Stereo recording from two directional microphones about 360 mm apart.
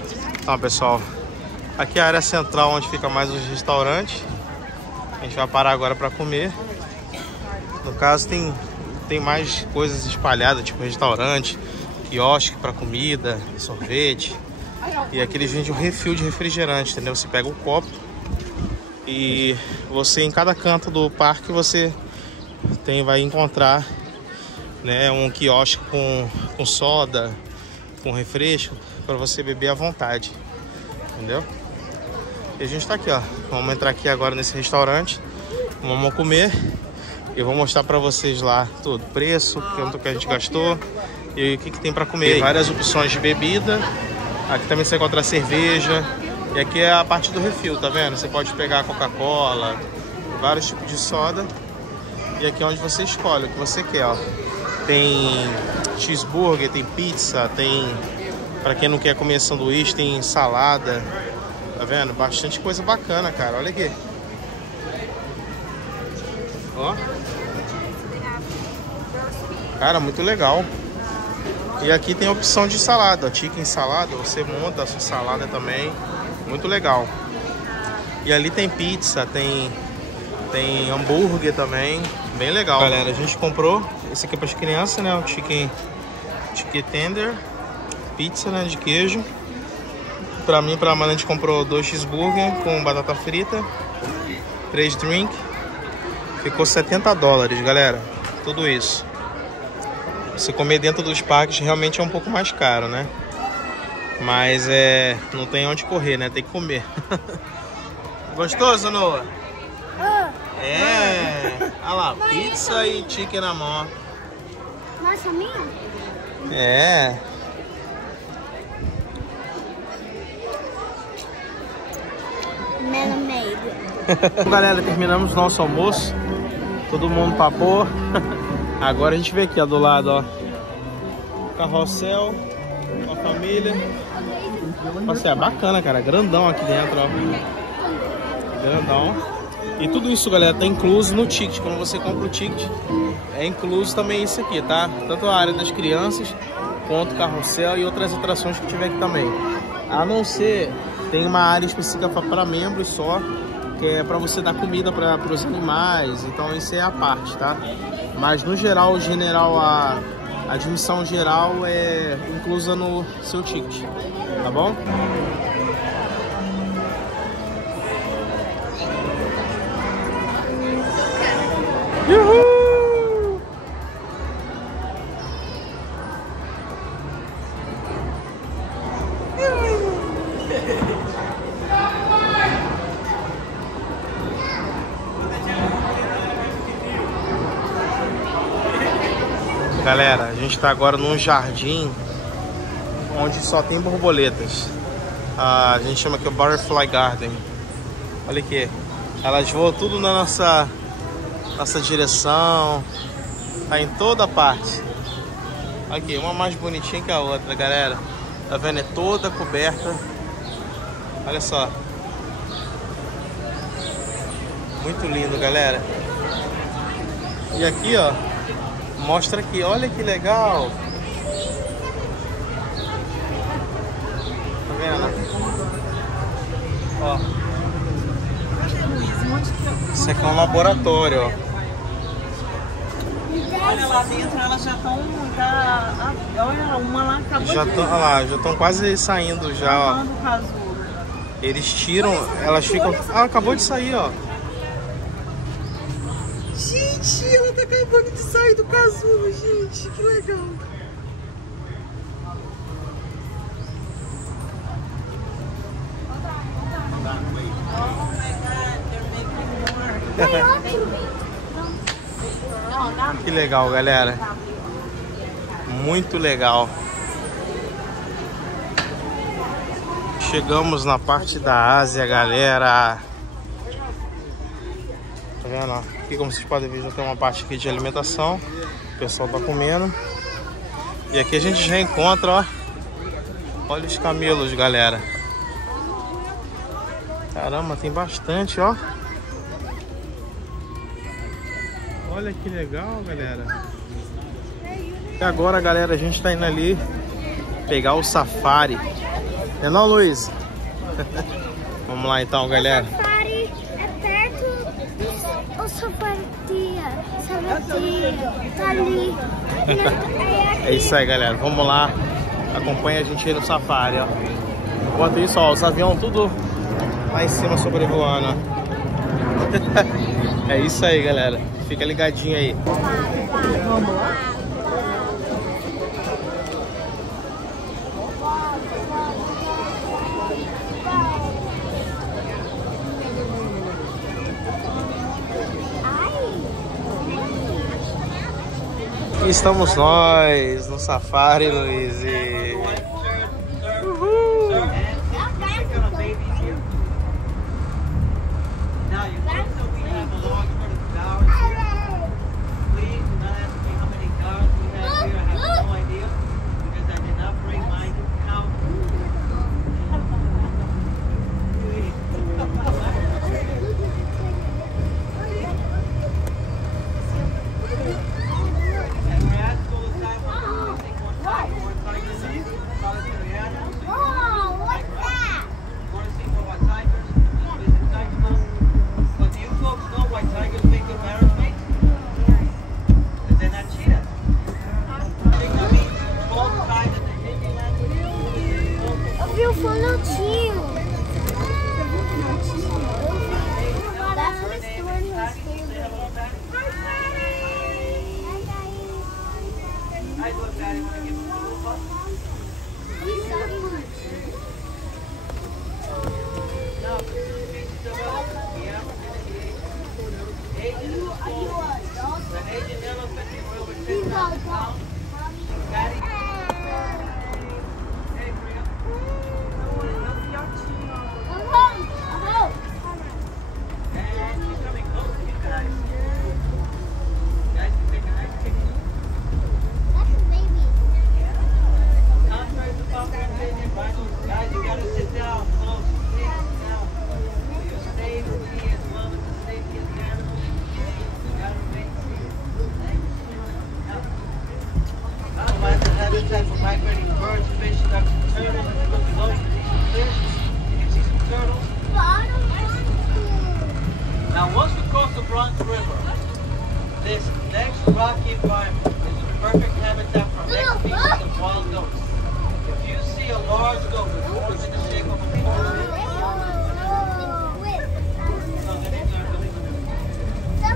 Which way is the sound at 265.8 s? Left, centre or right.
Centre.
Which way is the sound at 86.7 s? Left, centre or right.
Centre.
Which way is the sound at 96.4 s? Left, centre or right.
Centre.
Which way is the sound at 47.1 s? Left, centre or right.
Centre.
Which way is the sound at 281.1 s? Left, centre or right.
Centre.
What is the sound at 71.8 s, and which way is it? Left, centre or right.
Speech, centre.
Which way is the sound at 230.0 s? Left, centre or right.
Centre.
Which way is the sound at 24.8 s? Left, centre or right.
Centre.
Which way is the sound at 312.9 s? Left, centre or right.
Centre.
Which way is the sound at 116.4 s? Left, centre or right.
Centre.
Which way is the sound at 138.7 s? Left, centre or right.
Left.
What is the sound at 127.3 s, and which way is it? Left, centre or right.
Speech, centre.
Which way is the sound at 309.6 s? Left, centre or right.
Centre.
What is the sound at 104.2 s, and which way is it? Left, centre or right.
Speech, centre.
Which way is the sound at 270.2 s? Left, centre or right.
Centre.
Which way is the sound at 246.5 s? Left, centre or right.
Left.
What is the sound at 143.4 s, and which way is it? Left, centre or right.
Speech, centre.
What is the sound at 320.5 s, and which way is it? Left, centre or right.
Speech, centre.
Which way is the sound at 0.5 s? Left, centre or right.
Centre.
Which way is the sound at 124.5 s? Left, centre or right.
Centre.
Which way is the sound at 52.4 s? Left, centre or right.
Centre.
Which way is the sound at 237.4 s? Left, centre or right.
Centre.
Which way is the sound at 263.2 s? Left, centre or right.
Centre.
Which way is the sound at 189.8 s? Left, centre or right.
Centre.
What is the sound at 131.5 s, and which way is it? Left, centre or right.
Speech, centre.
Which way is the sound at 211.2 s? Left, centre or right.
Centre.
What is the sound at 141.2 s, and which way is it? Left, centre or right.
Speech, centre.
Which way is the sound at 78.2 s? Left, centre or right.
Centre.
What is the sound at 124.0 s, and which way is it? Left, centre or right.
Speech, centre.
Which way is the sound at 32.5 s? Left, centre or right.
Centre.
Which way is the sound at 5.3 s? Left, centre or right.
Centre.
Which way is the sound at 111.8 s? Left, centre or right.
Centre.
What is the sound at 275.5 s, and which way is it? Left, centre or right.
Speech, centre.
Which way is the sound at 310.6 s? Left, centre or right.
Centre.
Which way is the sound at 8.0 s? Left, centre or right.
Centre.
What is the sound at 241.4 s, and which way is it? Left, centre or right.
Speech, centre.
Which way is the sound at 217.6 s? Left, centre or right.
Centre.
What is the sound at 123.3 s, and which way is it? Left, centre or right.
Chatter, right.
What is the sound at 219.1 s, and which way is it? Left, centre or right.
Speech, centre.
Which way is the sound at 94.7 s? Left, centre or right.
Centre.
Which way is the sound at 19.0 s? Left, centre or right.
Centre.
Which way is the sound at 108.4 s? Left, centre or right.
Centre.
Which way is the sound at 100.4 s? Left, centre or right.
Centre.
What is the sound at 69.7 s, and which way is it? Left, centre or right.
A man's voice, centre.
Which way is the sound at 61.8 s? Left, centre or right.
Centre.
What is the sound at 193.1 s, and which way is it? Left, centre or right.
Speech, centre.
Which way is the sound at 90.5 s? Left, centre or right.
Centre.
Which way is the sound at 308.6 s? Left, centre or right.
Centre.